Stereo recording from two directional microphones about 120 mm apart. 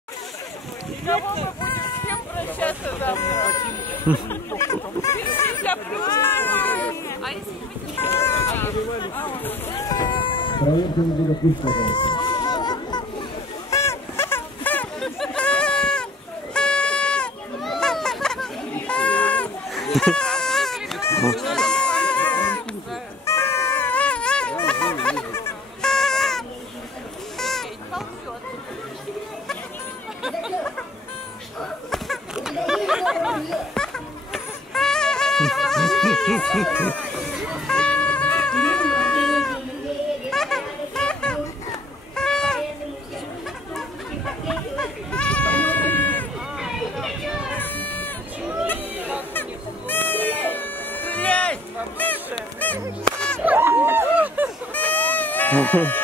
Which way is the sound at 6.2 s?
15° left (ahead or behind).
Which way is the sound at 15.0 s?
5° left (ahead or behind).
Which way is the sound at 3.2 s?
25° left (ahead or behind).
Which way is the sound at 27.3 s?
5° left (ahead or behind).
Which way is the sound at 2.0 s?
15° left (ahead or behind).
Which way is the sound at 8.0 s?
20° left (ahead or behind).